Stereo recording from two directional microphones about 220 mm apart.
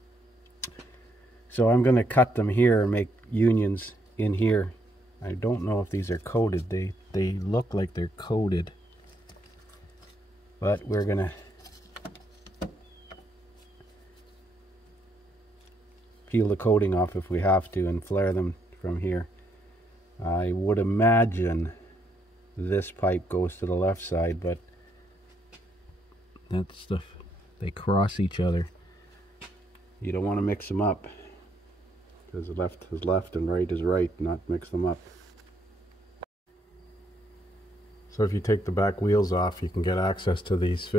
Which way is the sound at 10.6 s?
10° left (ahead or behind).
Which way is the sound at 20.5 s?
10° left (ahead or behind).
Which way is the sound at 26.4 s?
20° left (ahead or behind).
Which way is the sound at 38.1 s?
15° left (ahead or behind).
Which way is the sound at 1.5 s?
10° left (ahead or behind).